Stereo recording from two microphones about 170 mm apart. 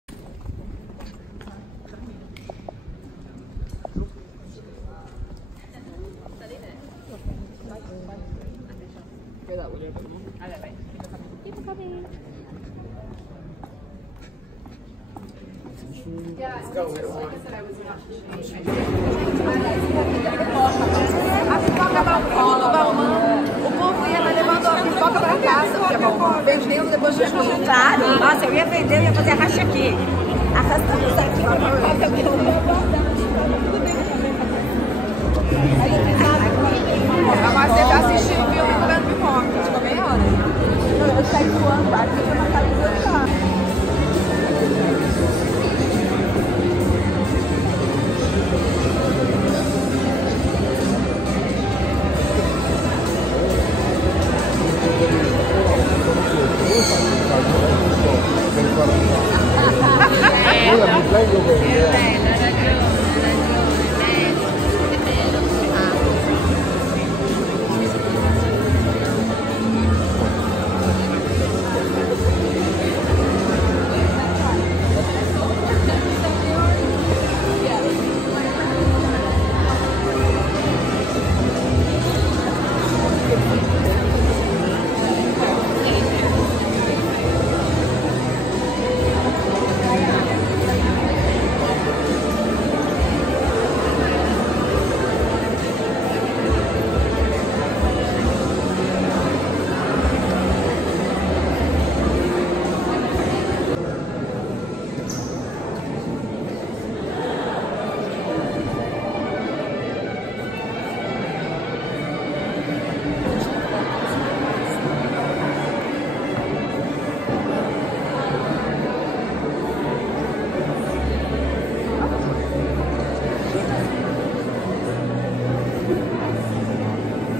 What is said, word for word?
Go that way a bit more. Oh, that way. People coming. Yeah, let's go. Like I said, I was not a pipoca balcão, balão. O povo ia levando a pipoca pra casa, vendendo depois de juntar. Nossa, eu ia vender, eu ia fazer arraste aqui. Arrastando isso aqui pra pipoca meu. A Marcia tá assistindo o filme comendo pipoca. Ficou meia hora. Eu saí voando lá, porque eu não sabia dançar.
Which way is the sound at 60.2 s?
10° right (ahead or behind).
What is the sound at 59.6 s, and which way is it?
Music, 25° right (ahead or behind).